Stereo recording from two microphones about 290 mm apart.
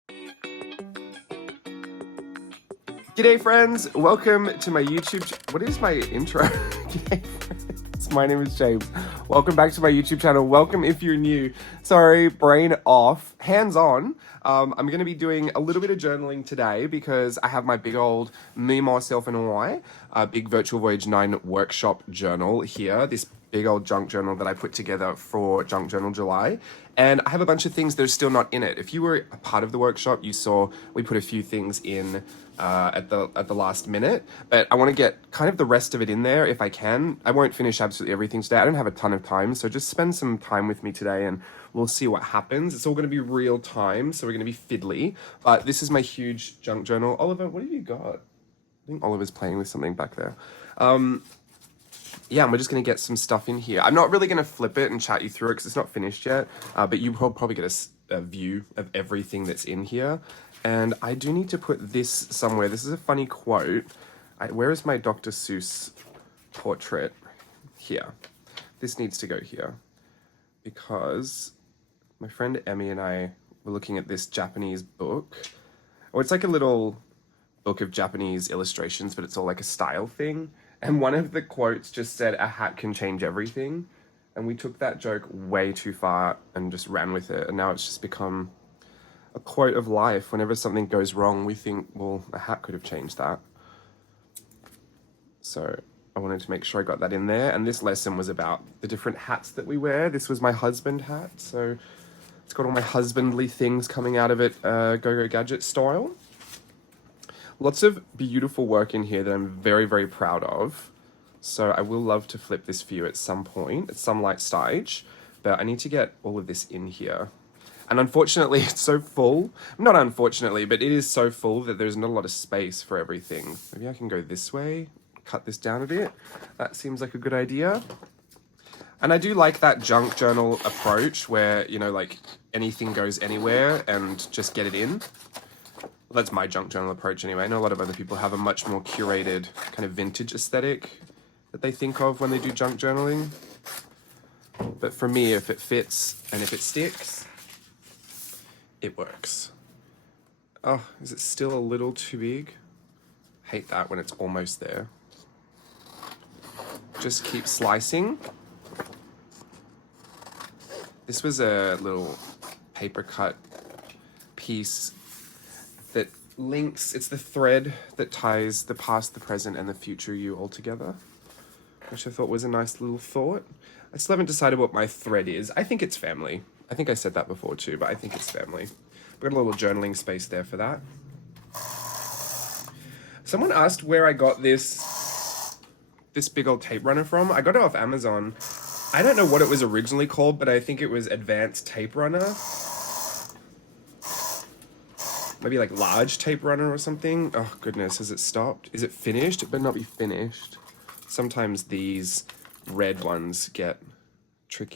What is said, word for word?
G'day friends, welcome to my YouTube, what is my intro? G'day friends, my name is James. Welcome back to my YouTube channel. Welcome if you're new. Sorry, brain off, hands on. Um, I'm gonna be doing a little bit of journaling today because I have my big old Me, Myself and I, uh, Big Virtual Voyage nine workshop journal here. This big old junk journal that I put together for Junk Journal July. And I have a bunch of things that are still not in it. If you were a part of the workshop, you saw we put a few things in uh, at the at the last minute, but I want to get kind of the rest of it in there if I can. I won't finish absolutely everything today. I don't have a ton of time, so just spend some time with me today and we'll see what happens. It's all going to be real time, so we're going to be fiddly. But this is my huge junk journal. Oliver, what have you got? I think Oliver's playing with something back there. Um, Yeah, and we're just going to get some stuff in here. I'm not really going to flip it and chat you through it because it's not finished yet, uh, but you will probably get a, a view of everything that's in here. And I do need to put this somewhere. This is a funny quote. I, where is my Doctor Seuss portrait? Here. This needs to go here because my friend Emmy and I were looking at this Japanese book. Oh, it's like a little book of Japanese illustrations, but it's all like a style thing. And one of the quotes just said, a hat can change everything. And we took that joke way too far and just ran with it. And now it's just become a quote of life. Whenever something goes wrong, we think, well, a hat could have changed that. So I wanted to make sure I got that in there. And this lesson was about the different hats that we wear. This was my husband hat. So it's got all my husbandly things coming out of it, uh, Go-Go Gadget style. Lots of beautiful work in here that I'm very, very proud of. So I will love to flip this for you at some point, at some light stage, but I need to get all of this in here. And unfortunately, it's so full. Not unfortunately, but it is so full that there's not a lot of space for everything. Maybe I can go this way, cut this down a bit. That seems like a good idea. And I do like that junk journal approach where, you know, like anything goes anywhere and just get it in. Well, that's my junk journal approach anyway. I know a lot of other people have a much more curated kind of vintage aesthetic that they think of when they do junk journaling. But for me, if it fits and if it sticks, it works. Oh, is it still a little too big? I hate that when it's almost there. Just keep slicing. This was a little paper cut piece that links, it's the thread that ties the past, the present, and the future you all together, which I thought was a nice little thought. I still haven't decided what my thread is. I think it's family. I think I said that before too, but I think it's family. I've got a little journaling space there for that. Someone asked where I got this, this big old tape runner from. I got it off Amazon. I don't know what it was originally called, but I think it was Advanced Tape Runner. Maybe like large tape runner or something. Oh goodness, has it stopped? Is it finished? It better not be finished. Sometimes these red ones get tricky.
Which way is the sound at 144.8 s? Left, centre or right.
Centre.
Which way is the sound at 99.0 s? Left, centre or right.
Centre.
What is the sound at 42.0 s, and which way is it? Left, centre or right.
Speech, left.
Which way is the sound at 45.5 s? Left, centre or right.
Centre.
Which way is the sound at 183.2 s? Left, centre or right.
Left.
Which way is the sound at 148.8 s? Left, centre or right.
Left.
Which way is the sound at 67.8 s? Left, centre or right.
Centre.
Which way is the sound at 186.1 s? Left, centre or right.
Left.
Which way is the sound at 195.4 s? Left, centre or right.
Left.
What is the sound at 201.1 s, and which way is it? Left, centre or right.
Speech, left.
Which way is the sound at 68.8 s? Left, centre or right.
Centre.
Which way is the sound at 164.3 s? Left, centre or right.
Centre.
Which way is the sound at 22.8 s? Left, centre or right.
Left.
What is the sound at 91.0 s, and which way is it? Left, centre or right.
Speech, centre.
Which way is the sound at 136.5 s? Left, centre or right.
Centre.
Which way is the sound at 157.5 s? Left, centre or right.
Centre.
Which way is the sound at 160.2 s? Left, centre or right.
Centre.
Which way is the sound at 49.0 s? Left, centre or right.
Centre.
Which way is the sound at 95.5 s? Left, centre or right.
Centre.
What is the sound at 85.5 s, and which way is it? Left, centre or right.
Speech, centre.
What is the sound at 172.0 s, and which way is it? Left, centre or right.
Speech, left.